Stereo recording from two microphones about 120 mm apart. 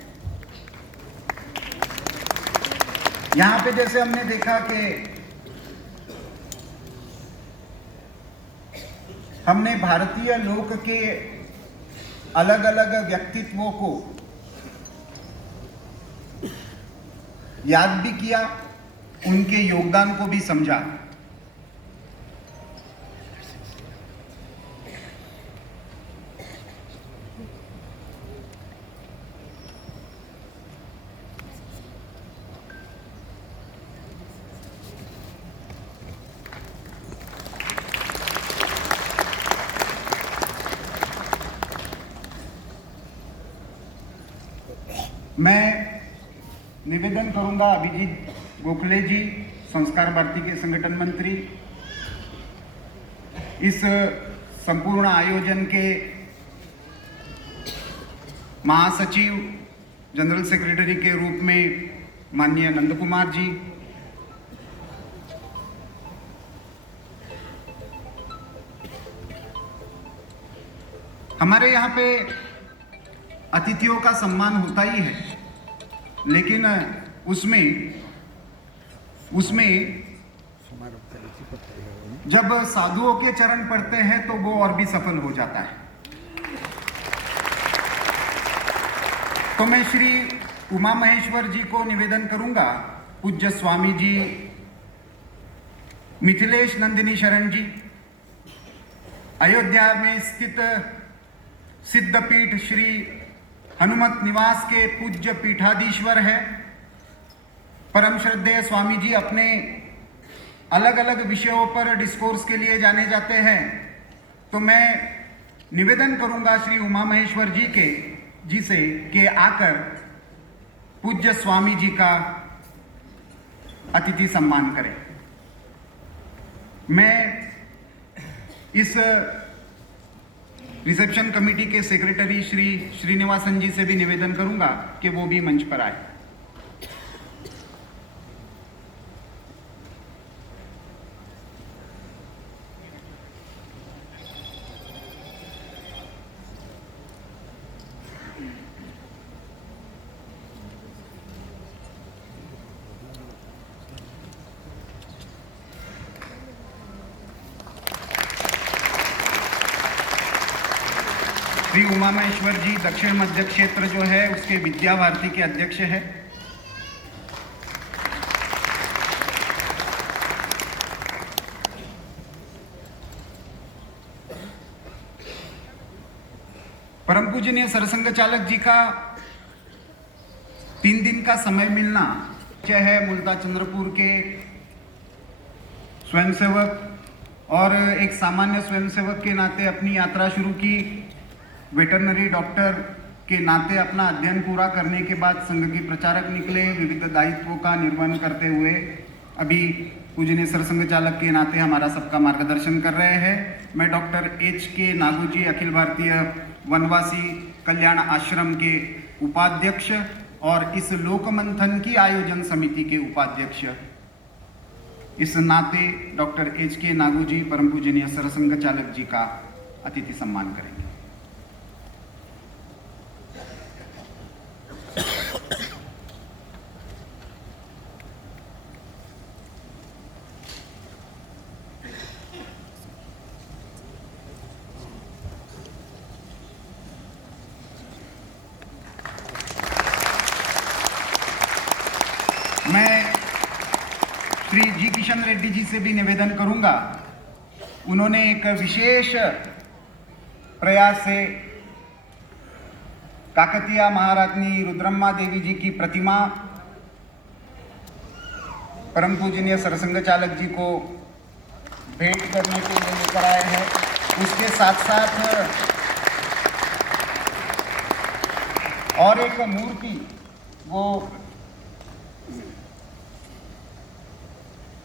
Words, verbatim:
यहां पे जैसे हमने देखा कि हमने भारतीय लोक के अलग अलग व्यक्तित्वों को याद भी किया, उनके योगदान को भी समझा। मैं निवेदन करूंगा अभिजीत गोखले जी, संस्कार भारती के संगठन मंत्री, इस संपूर्ण आयोजन के महासचिव जनरल सेक्रेटरी के रूप में माननीय नंद कुमार जी, हमारे यहाँ पे अतिथियों का सम्मान होता ही है, लेकिन उसमें उसमें जब साधुओं के चरण पड़ते हैं तो वो और भी सफल हो जाता है। तो मैं श्री उमा महेश्वर जी को निवेदन करूंगा, पूज्य स्वामी जी मिथिलेश नंदिनी शरण जी, अयोध्या में स्थित सिद्धपीठ श्री हनुमत निवास के पूज्य पीठाधीश्वर है, परम श्रद्धेय स्वामी जी अपने अलग अलग विषयों पर डिस्कोर्स के लिए जाने जाते हैं। तो मैं निवेदन करूंगा श्री उमा महेश्वर जी के जी से कि आकर पूज्य स्वामी जी का अतिथि सम्मान करें। मैं इस रिसेप्शन कमेटी के सेक्रेटरी श्री श्रीनिवासन जी से भी निवेदन करूंगा कि वो भी मंच पर आए। श्री उमा महेश्वर जी दक्षिण मध्य क्षेत्र जो है उसके विद्या भारती के अध्यक्ष है। परम पूजनीय सरसंघ चालक जी का तीन दिन का समय मिलना है। मुल्ता चंद्रपुर के स्वयंसेवक और एक सामान्य स्वयंसेवक के नाते अपनी यात्रा शुरू की, वेटरनरी डॉक्टर के नाते अपना अध्ययन पूरा करने के बाद संघ के प्रचारक निकले, विविध दायित्वों का निर्वहन करते हुए अभी पूजनीय सरसंघ चालक के नाते हमारा सबका मार्गदर्शन कर रहे हैं। मैं डॉक्टर एच के नागू जी, अखिल भारतीय वनवासी कल्याण आश्रम के उपाध्यक्ष और इस लोकमंथन की आयोजन समिति के उपाध्यक्ष, इस नाते डॉक्टर एच के नागू जी परम पूजनीय सरसंघ चालक जी का अतिथि सम्मान करेंगे। मैं श्री जी किशन रेड्डी जी से भी निवेदन करूंगा, उन्होंने एक विशेष प्रयास से काकतीय महारानी रुद्रम्मा देवी जी की प्रतिमा परम पूजनीय सरसंघ चालक जी को भेंट करने के लिए लेकर आए हैं। उसके साथ साथ और एक मूर्ति वो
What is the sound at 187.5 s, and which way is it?
A man's voice, 35° left (ahead or behind).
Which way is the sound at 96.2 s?
45° right (ahead or behind).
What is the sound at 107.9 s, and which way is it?
A man's voice, 45° right (ahead or behind).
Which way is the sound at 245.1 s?
90° left.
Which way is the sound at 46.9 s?
45° right (ahead or behind).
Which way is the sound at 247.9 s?
45° right (ahead or behind).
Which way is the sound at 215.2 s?
40° right (ahead or behind).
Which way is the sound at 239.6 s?
65° left (ahead or behind).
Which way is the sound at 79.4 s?
45° right (ahead or behind).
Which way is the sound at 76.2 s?
40° right (ahead or behind).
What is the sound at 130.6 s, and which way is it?
A man's voice, 45° right (ahead or behind).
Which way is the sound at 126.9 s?
45° right (ahead or behind).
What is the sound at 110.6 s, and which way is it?
A man's voice, 45° right (ahead or behind).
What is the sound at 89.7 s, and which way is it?
A man's voice, 45° right (ahead or behind).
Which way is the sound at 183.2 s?
45° right (ahead or behind).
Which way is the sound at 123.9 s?
45° right (ahead or behind).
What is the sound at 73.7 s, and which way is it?
A man's voice, 65° right (ahead or behind).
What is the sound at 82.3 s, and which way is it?
A man's voice, 40° right (ahead or behind).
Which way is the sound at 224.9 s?
40° right (ahead or behind).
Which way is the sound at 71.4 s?
40° right (ahead or behind).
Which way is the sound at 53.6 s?
45° right (ahead or behind).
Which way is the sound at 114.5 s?
45° right (ahead or behind).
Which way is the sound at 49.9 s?
45° right (ahead or behind).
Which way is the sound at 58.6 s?
40° right (ahead or behind).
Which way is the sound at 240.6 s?
70° right (ahead or behind).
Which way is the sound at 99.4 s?
45° right (ahead or behind).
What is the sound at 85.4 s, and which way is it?
A man's voice, 40° right (ahead or behind).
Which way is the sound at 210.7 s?
70° right (ahead or behind).